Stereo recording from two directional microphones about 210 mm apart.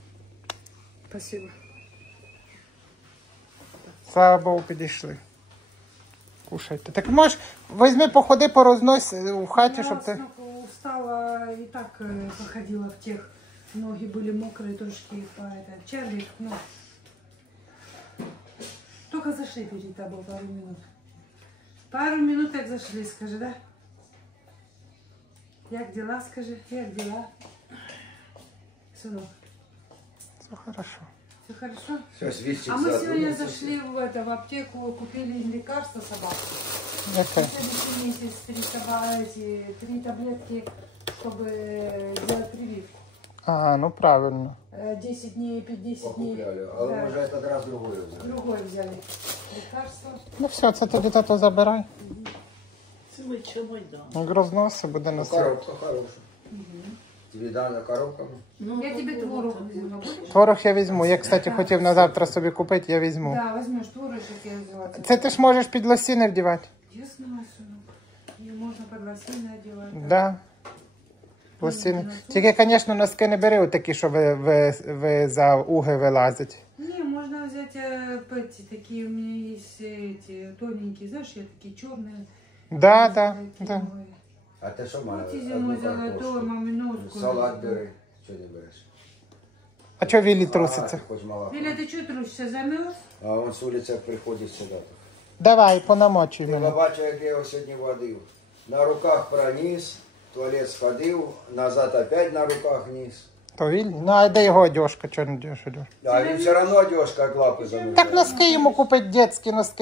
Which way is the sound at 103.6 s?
20° left (ahead or behind).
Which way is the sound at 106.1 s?
55° left (ahead or behind).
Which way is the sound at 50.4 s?
40° left (ahead or behind).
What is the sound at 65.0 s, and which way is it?
Speech, 15° left (ahead or behind).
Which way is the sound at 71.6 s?
20° left (ahead or behind).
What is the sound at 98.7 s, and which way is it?
A man's voice, 45° left (ahead or behind).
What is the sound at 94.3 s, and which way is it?
A man's voice, 50° left (ahead or behind).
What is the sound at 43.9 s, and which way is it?
Speech, 40° left (ahead or behind).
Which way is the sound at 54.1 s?
35° left (ahead or behind).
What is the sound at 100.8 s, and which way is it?
A man's voice, 45° left (ahead or behind).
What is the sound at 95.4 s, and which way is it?
A man's voice, 35° left (ahead or behind).